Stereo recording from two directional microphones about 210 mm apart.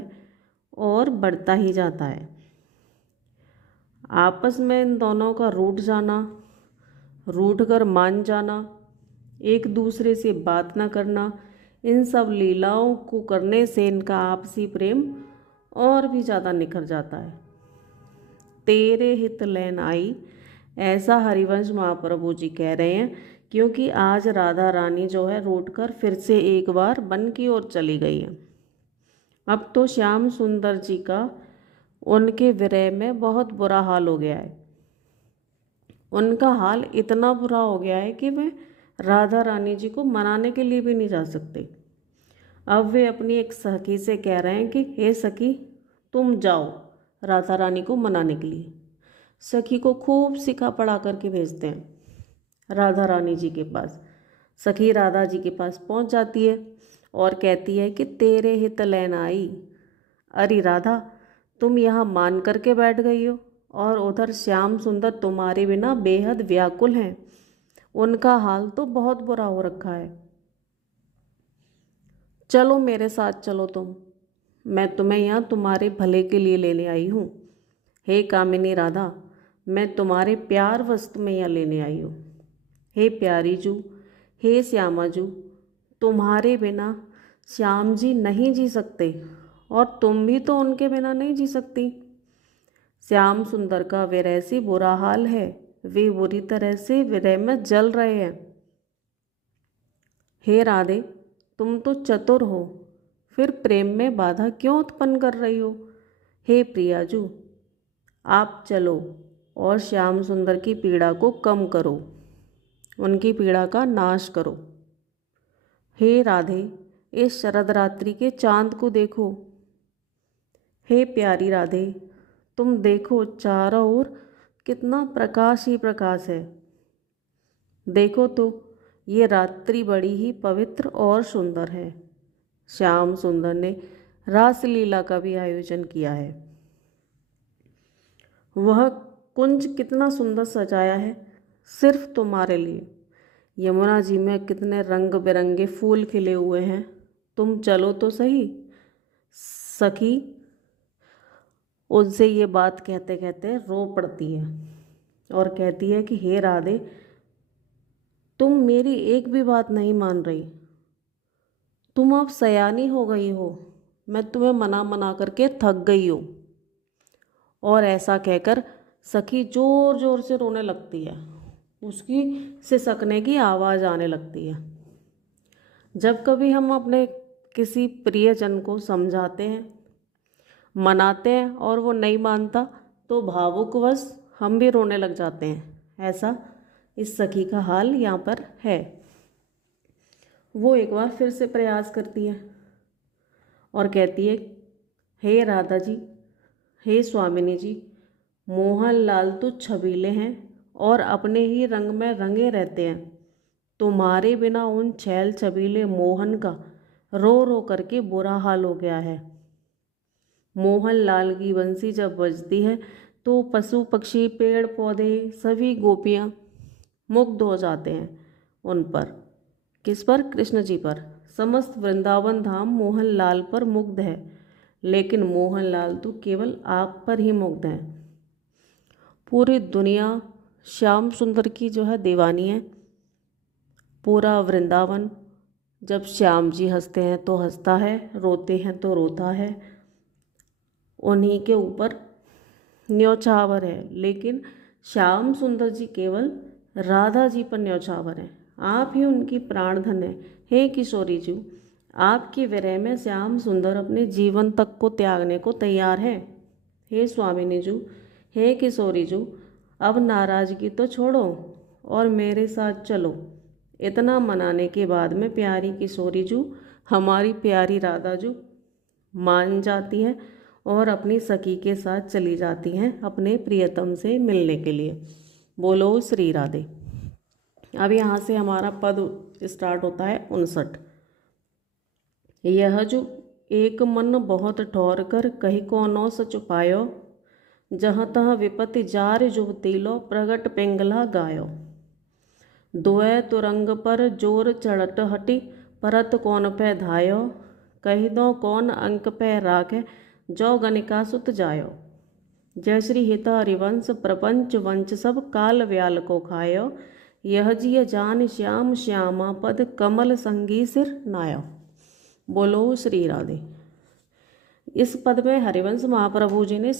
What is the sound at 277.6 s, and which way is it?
A woman's voice, 40° right (ahead or behind).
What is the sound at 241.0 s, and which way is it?
A woman's voice, 40° right (ahead or behind).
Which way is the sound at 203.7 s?
35° right (ahead or behind).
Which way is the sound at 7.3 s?
45° right (ahead or behind).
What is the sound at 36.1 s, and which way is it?
A woman's voice, 40° right (ahead or behind).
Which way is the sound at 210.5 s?
40° right (ahead or behind).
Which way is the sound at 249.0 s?
45° right (ahead or behind).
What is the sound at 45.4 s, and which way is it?
Speech, 45° right (ahead or behind).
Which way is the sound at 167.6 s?
45° right (ahead or behind).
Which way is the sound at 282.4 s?
40° right (ahead or behind).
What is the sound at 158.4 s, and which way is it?
A woman's voice, 50° right (ahead or behind).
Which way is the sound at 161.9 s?
45° right (ahead or behind).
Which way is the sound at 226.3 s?
50° right (ahead or behind).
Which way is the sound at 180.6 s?
40° right (ahead or behind).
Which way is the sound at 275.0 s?
25° right (ahead or behind).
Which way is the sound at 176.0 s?
40° right (ahead or behind).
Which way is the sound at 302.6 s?
40° right (ahead or behind).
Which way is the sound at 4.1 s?
50° right (ahead or behind).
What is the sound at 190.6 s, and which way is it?
A woman's voice, 45° right (ahead or behind).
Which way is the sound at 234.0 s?
35° right (ahead or behind).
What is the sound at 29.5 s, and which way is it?
A woman's voice, 45° right (ahead or behind).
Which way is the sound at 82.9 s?
45° right (ahead or behind).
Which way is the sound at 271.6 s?
50° right (ahead or behind).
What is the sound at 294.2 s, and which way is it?
A woman's voice, 40° right (ahead or behind).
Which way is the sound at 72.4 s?
45° right (ahead or behind).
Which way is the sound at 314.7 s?
35° right (ahead or behind).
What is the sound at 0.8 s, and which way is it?
Speech, 40° right (ahead or behind).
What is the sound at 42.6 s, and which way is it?
Speech, 45° right (ahead or behind).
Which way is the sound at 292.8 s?
40° right (ahead or behind).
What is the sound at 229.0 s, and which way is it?
A woman's voice, 40° right (ahead or behind).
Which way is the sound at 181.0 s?
45° right (ahead or behind).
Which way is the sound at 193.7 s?
45° right (ahead or behind).